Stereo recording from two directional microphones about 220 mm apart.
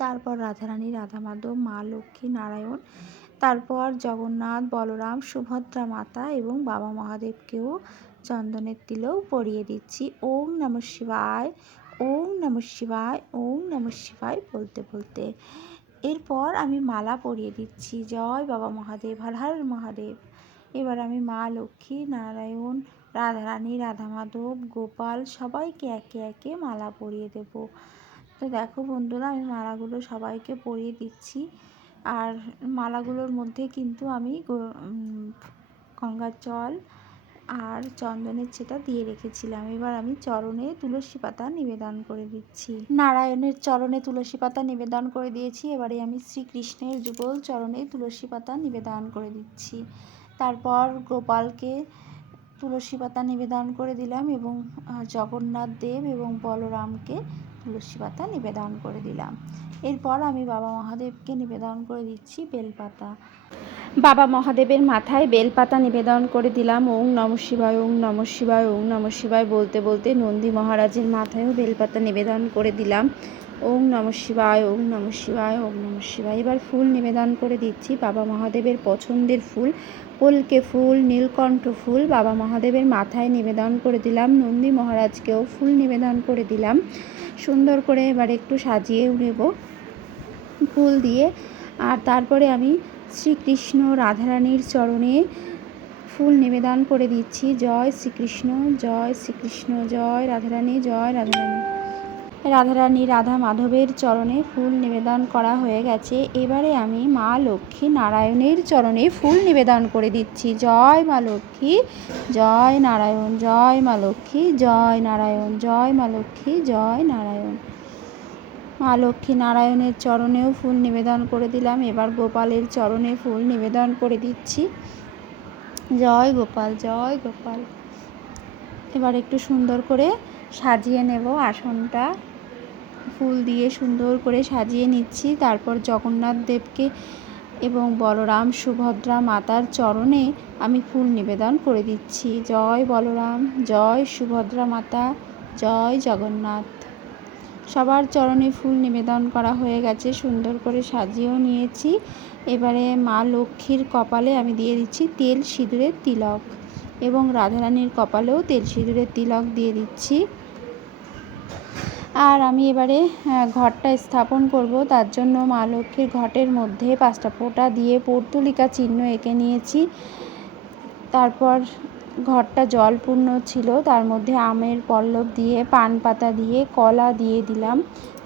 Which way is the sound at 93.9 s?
10° right (ahead or behind).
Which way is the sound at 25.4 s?
Centre (ahead or behind).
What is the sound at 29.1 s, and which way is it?
Speech, centre (ahead or behind).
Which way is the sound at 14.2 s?
10° right (ahead or behind).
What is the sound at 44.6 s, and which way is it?
A woman's voice, 10° right (ahead or behind).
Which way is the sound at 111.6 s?
10° right (ahead or behind).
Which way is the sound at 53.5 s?
15° right (ahead or behind).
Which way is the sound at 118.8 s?
20° right (ahead or behind).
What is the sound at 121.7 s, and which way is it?
A woman's voice, 15° right (ahead or behind).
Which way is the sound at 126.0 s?
10° right (ahead or behind).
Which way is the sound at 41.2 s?
10° right (ahead or behind).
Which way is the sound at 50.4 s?
10° right (ahead or behind).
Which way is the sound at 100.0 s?
5° right (ahead or behind).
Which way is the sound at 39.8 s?
10° right (ahead or behind).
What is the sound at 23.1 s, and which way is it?
Speech, 5° left (ahead or behind).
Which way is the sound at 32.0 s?
Centre (ahead or behind).